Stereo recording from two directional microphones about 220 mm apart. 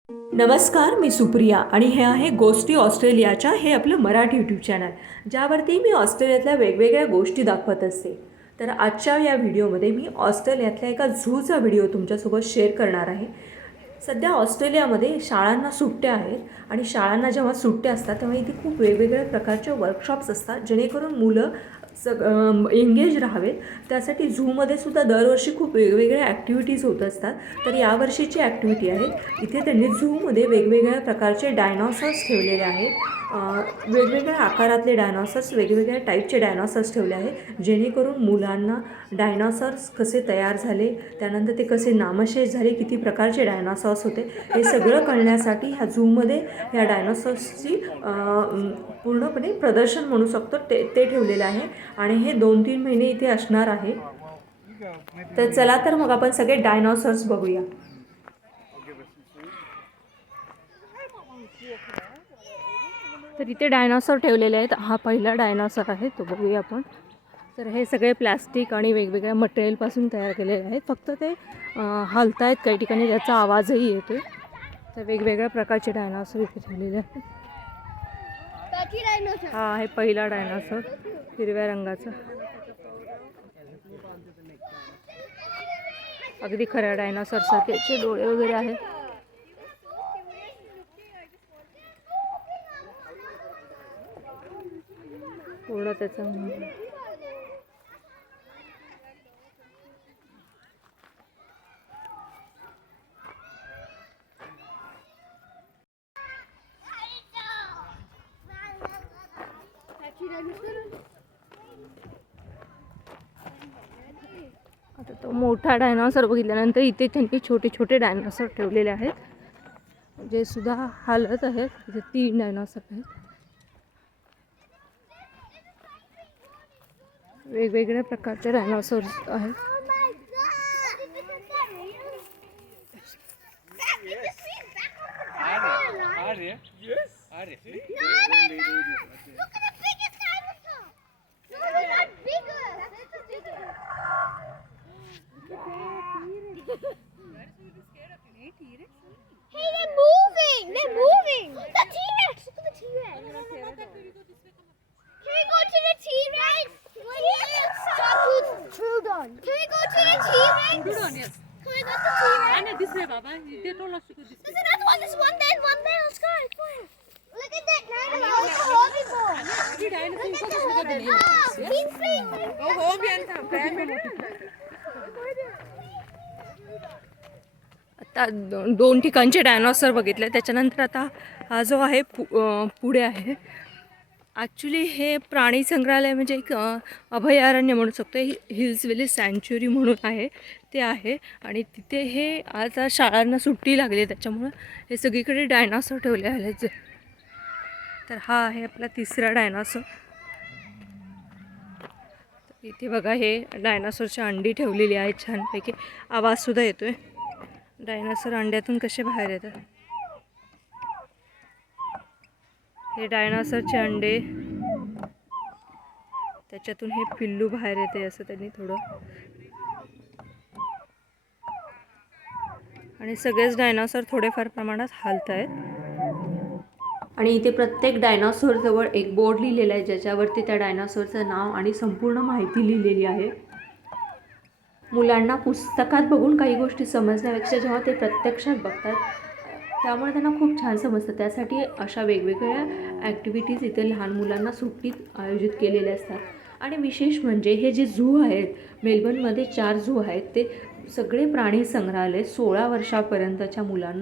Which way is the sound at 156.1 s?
30° right (ahead or behind).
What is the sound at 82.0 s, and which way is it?
Chatter, 50° right (ahead or behind).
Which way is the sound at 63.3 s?
5° left (ahead or behind).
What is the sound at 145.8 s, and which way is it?
Baby cry, 25° right (ahead or behind).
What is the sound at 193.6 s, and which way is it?
Speech, centre (ahead or behind).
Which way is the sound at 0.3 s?
25° right (ahead or behind).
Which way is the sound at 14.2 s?
15° right (ahead or behind).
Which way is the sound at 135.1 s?
15° right (ahead or behind).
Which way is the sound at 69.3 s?
20° left (ahead or behind).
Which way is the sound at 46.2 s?
10° right (ahead or behind).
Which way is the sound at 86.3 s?
Centre (ahead or behind).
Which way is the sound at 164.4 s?
55° left (ahead or behind).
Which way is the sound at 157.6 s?
15° left (ahead or behind).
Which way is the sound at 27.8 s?
15° right (ahead or behind).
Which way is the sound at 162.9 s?
55° right (ahead or behind).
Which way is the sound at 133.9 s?
45° right (ahead or behind).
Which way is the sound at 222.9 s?
Centre (ahead or behind).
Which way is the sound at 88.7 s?
35° right (ahead or behind).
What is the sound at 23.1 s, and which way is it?
A woman's voice, 15° right (ahead or behind).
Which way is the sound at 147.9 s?
40° right (ahead or behind).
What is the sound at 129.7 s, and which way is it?
Children playing, 45° right (ahead or behind).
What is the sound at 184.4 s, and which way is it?
A woman's voice, centre (ahead or behind).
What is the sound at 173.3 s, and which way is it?
A woman's voice, 15° right (ahead or behind).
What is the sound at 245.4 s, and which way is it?
A woman's voice, 10° right (ahead or behind).